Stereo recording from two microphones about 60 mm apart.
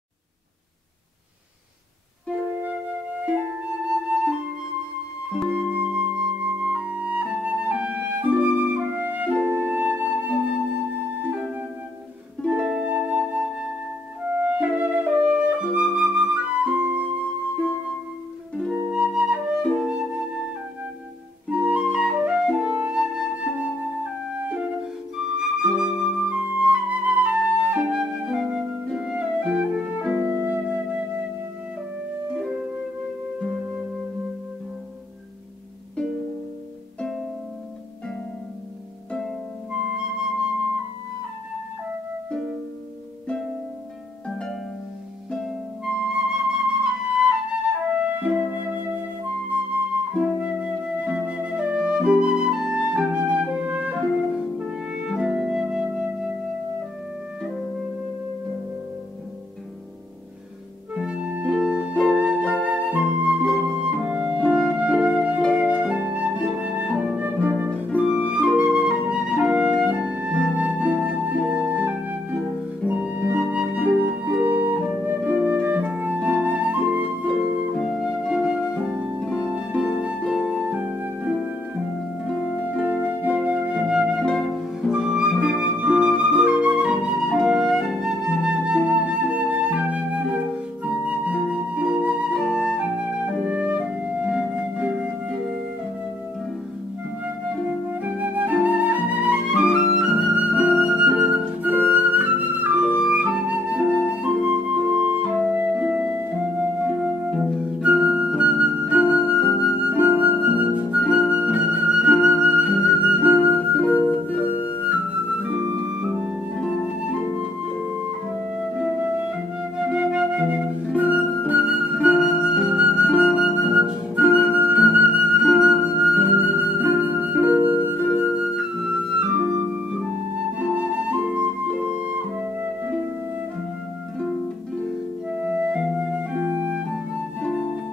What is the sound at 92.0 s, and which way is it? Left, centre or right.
Flute, centre.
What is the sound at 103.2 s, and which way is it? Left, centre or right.
Flute, centre.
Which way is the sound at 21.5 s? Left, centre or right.
Right.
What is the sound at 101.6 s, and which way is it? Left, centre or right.
Flute, right.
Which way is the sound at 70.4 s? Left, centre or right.
Right.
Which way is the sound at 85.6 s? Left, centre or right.
Centre.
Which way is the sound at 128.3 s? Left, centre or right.
Centre.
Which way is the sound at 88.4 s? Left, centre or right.
Centre.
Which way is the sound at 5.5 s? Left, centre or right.
Centre.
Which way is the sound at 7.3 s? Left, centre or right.
Centre.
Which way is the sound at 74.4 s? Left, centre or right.
Right.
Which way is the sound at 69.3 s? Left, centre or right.
Centre.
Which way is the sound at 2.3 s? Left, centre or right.
Right.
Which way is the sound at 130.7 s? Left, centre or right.
Right.